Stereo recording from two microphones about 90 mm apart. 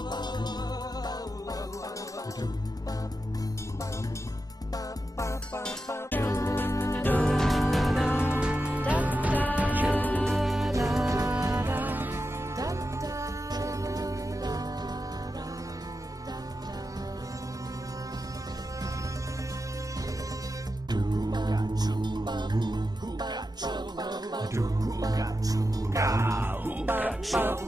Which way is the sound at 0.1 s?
55° left (ahead or behind).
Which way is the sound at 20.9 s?
50° right (ahead or behind).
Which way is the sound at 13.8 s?
40° right (ahead or behind).